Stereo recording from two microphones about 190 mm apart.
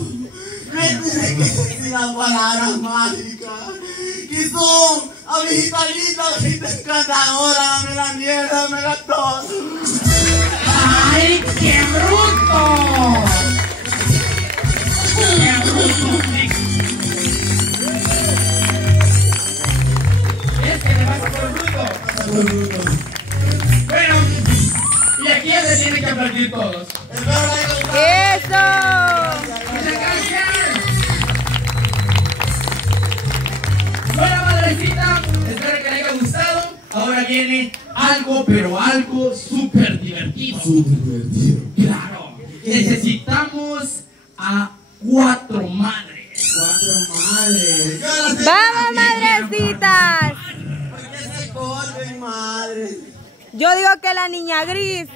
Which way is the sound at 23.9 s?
55° right (ahead or behind).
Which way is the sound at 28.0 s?
5° left (ahead or behind).